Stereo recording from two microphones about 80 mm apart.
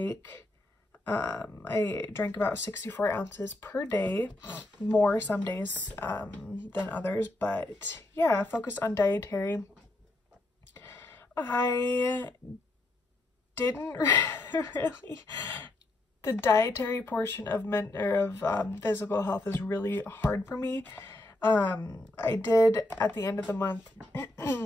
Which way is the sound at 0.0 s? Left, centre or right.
Left.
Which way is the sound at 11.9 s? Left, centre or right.
Left.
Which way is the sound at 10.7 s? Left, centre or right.
Left.